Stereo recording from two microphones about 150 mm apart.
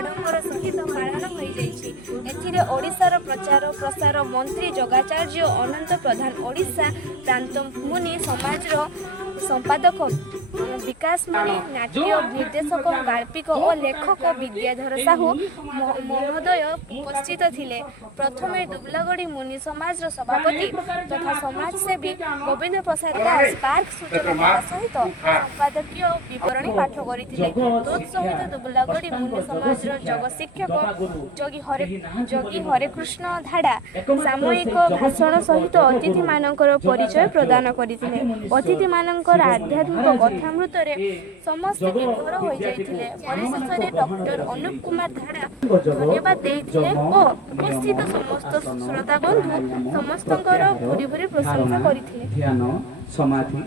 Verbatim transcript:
ଆଡ଼ମ୍ବର ସହିତ ପାଳନ ହୋଇଯାଇଛି। ଏଥିରେ ଓଡ଼ିଶାର ପ୍ରଚାର ପ୍ରସାର ମନ୍ତ୍ରୀ ଯୋଗାଚାର୍ଯ୍ୟ ଅନନ୍ତ ପ୍ରଧାନ, ଓଡ଼ିଶା ପ୍ରାନ୍ତ ମୁନି ସମାଜର ସମ୍ପାଦକ ବିକାଶ ମୁନି, ନାଟ୍ୟ ନିର୍ଦ୍ଦେଶକ ଗାଳ୍ପିକ ଓ ଲେଖକ ବିଦ୍ୟାଧର ସାହୁ ମହୋଦୟ ଉପସ୍ଥିତ ଥିଲେ। ପ୍ରଥମେ ଦୁବଲାଗଡ଼ି ମୁନି ସମାଜର ସଭାପତି ତଥା ସମାଜସେବୀ ଗୋବିନ୍ଦ ପ୍ରସାଦ ଦାସ ପାର୍କ ସୂଚନା ଦେବା ସହିତ ସମ୍ପାଦକୀୟ ବିବରଣୀ ପାଠ କରିଥିଲେ। ତତ୍ ସହିତ ଦୁବଲାଗଡ଼ି ମୁନି ସମାଜର ଯୋଗ ଶିକ୍ଷକ ଯୋଗୀ ହରେ ଯୋଗୀ ହରେକୃଷ୍ଣ ଧାଡ଼ା ସାମୟିକ ଭାଷଣ ସହିତ ଅତିଥିମାନଙ୍କର ପରିଚୟ ପ୍ରଦାନ କରିଥିଲେ। ଅତିଥିମାନଙ୍କର ଆଧ୍ୟାତ୍ମିକ କଥାମୃତରେ ସମସ୍ତେ ବିଭୋର ହୋଇଯାଇଥିଲେ। ପରିଶେଷରେ ଡକ୍ଟର ଅନୁପ କୁମାର ଧାଡ଼ା ଧନ୍ୟବାଦ ଦେଇଥିଲେ ଓ ଉପସ୍ଥିତ ସମସ୍ତ ଶ୍ରୋତାବନ୍ଧୁ ସମସ୍ତଙ୍କର ଭୁରି ଭୁରି ପ୍ରଶଂସା କରିଥିଲେ।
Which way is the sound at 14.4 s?
85° right.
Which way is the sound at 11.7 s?
85° right.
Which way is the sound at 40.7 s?
90° right.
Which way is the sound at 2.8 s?
85° right.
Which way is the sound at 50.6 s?
80° right.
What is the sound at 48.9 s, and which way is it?
A woman's voice, 90° right.